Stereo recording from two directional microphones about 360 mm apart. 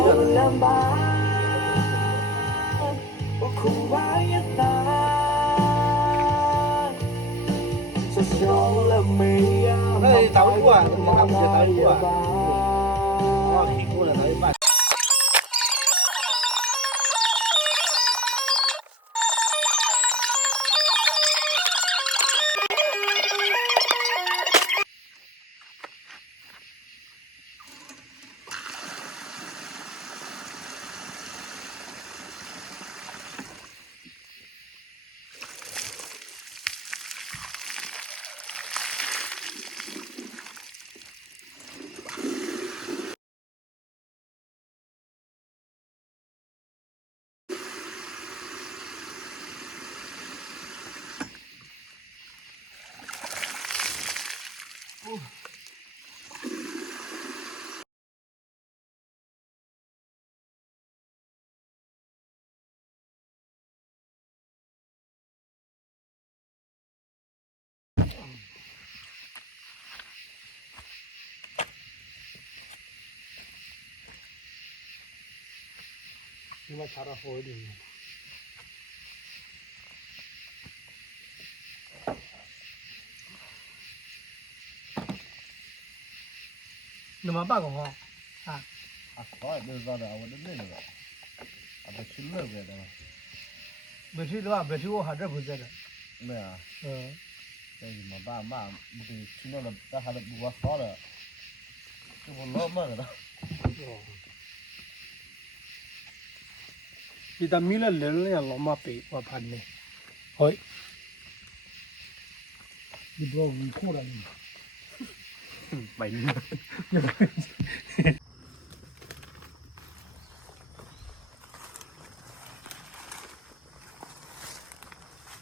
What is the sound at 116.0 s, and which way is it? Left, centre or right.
Speech, centre.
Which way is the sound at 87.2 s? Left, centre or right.
Centre.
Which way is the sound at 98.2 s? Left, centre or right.
Centre.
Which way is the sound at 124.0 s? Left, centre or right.
Centre.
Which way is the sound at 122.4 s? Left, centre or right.
Centre.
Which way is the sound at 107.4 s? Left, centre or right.
Centre.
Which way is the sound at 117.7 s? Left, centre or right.
Left.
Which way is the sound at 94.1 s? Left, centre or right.
Centre.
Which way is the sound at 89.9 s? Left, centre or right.
Centre.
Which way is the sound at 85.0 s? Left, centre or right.
Centre.